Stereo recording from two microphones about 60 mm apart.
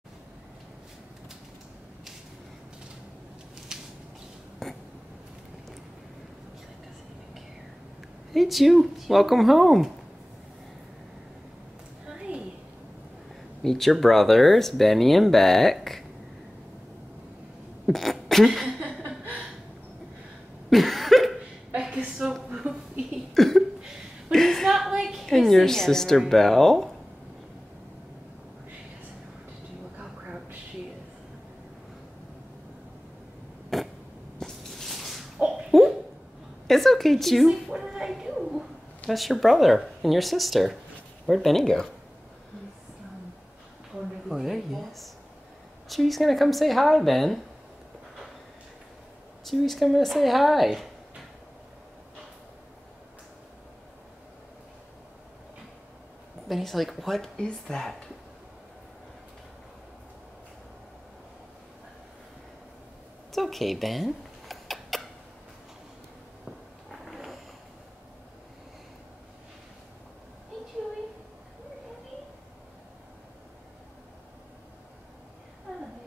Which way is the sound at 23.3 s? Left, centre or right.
Centre.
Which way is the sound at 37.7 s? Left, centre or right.
Centre.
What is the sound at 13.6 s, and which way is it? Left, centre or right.
Speech, centre.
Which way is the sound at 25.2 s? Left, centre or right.
Centre.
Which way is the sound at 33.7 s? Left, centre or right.
Centre.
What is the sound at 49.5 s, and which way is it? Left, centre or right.
Speech, centre.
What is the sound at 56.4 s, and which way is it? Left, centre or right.
A woman's voice, centre.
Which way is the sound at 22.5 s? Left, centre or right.
Centre.